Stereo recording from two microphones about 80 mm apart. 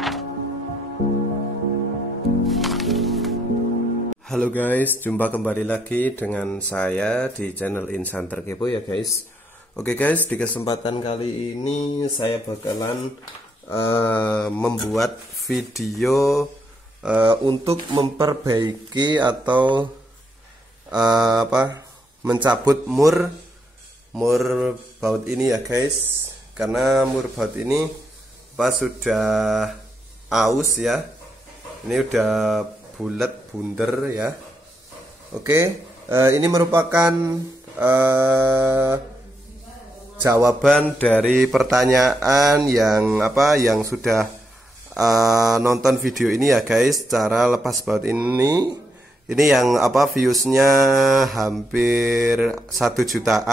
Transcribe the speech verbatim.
Halo guys, jumpa kembali lagi dengan saya di channel Insan Terkepo ya guys. Oke guys, di kesempatan kali ini saya bakalan uh, membuat video uh, untuk memperbaiki atau uh, apa mencabut mur mur baut ini ya guys. Karena mur baut ini pas sudah aus ya. Ini udah bulat bundar ya. Oke, uh, ini merupakan uh, jawaban dari pertanyaan yang apa yang sudah uh, nonton video ini ya guys. Cara lepas baut ini, ini yang apa viewsnya hampir satu jutaan.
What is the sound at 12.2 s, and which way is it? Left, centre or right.
Speech, left.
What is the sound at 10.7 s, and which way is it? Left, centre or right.
A man's voice, left.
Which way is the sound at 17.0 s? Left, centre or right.
Centre.